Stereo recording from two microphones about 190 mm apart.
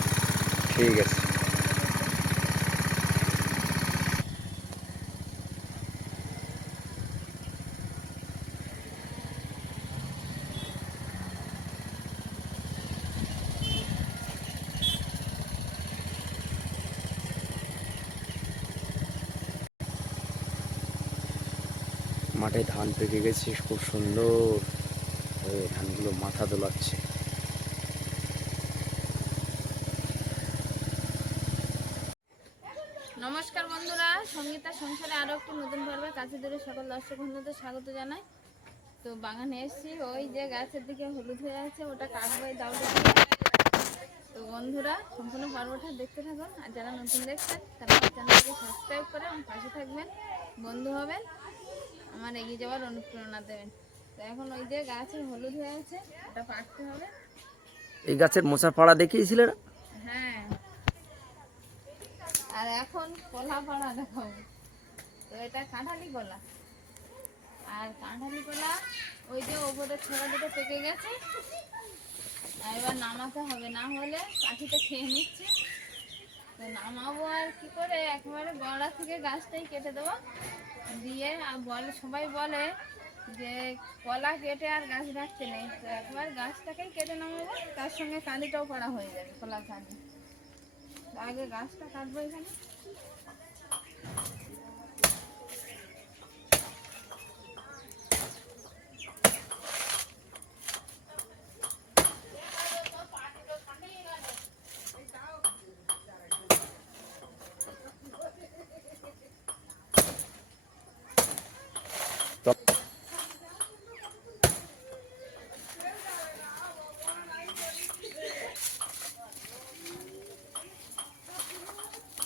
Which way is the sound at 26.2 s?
Centre (ahead or behind).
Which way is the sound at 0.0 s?
5° left (ahead or behind).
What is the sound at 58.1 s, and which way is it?
Speech, 10° right (ahead or behind).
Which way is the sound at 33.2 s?
5° right (ahead or behind).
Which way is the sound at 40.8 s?
10° right (ahead or behind).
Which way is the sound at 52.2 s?
5° right (ahead or behind).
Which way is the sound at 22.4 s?
Centre (ahead or behind).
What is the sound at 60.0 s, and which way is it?
Speech, 50° right (ahead or behind).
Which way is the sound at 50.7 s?
5° right (ahead or behind).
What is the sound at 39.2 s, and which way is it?
A woman's voice, centre (ahead or behind).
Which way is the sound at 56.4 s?
60° right (ahead or behind).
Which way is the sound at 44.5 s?
15° right (ahead or behind).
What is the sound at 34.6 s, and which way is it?
A woman's voice, 5° right (ahead or behind).